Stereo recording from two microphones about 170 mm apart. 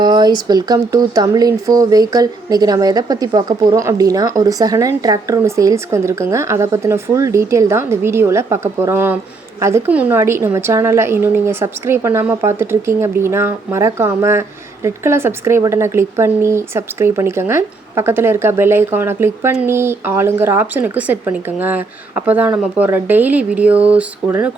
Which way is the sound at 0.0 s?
25° right (ahead or behind).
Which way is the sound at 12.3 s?
15° right (ahead or behind).